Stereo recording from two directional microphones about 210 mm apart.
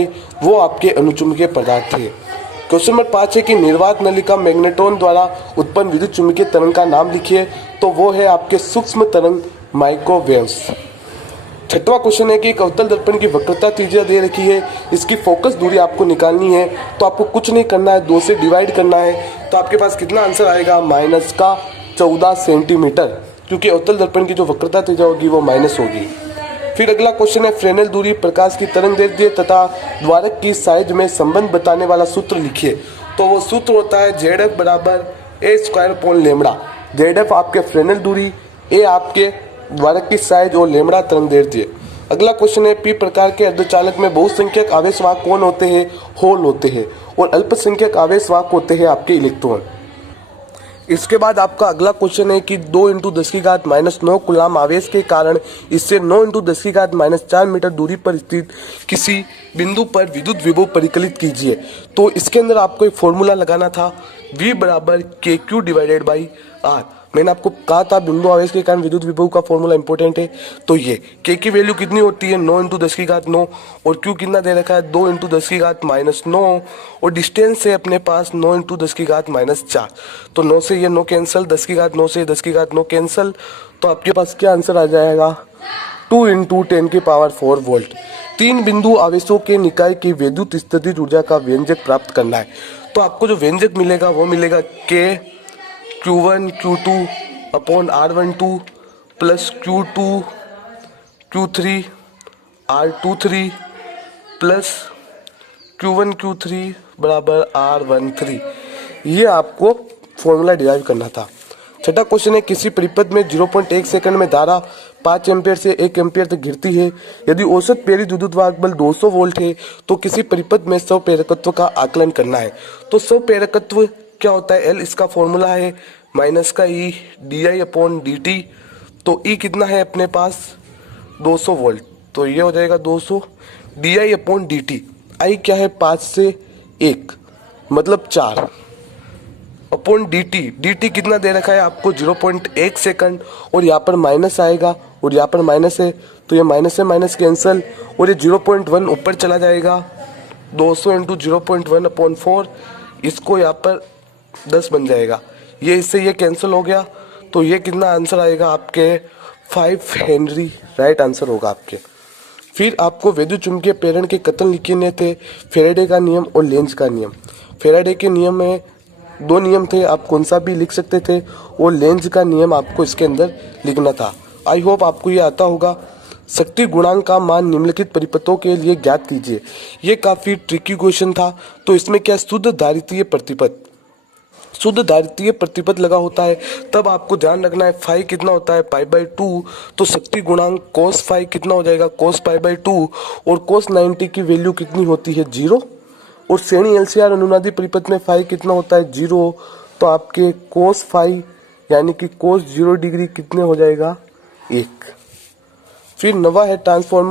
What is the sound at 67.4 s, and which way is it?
Speech, 20° left (ahead or behind).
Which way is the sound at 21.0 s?
25° left (ahead or behind).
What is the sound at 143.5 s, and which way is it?
A man's voice, 30° left (ahead or behind).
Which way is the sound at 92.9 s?
55° left (ahead or behind).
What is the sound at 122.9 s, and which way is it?
Speech, 50° left (ahead or behind).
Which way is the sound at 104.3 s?
50° left (ahead or behind).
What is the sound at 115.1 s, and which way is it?
Speech, 20° left (ahead or behind).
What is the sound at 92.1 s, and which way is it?
A man's voice, 20° left (ahead or behind).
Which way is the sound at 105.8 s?
50° left (ahead or behind).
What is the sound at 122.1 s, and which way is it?
Speech, 40° left (ahead or behind).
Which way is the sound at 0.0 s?
30° left (ahead or behind).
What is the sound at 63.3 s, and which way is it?
A man's voice, 50° left (ahead or behind).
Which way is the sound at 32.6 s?
45° left (ahead or behind).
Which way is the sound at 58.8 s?
50° left (ahead or behind).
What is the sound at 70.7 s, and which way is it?
Speech, 50° left (ahead or behind).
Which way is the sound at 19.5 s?
50° left (ahead or behind).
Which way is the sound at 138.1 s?
25° left (ahead or behind).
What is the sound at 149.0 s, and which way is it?
A man's voice, 50° left (ahead or behind).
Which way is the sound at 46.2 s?
20° left (ahead or behind).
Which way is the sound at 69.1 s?
15° left (ahead or behind).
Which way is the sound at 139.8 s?
50° left (ahead or behind).